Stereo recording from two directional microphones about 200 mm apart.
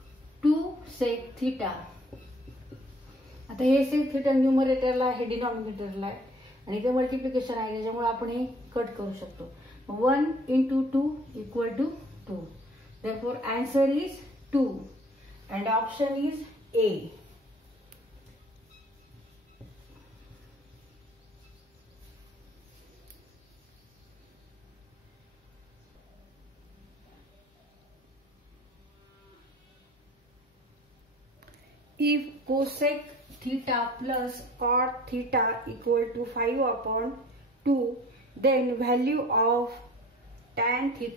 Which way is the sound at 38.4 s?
50° right (ahead or behind).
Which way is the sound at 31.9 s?
55° right (ahead or behind).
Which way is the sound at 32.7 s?
50° right (ahead or behind).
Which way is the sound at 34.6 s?
50° right (ahead or behind).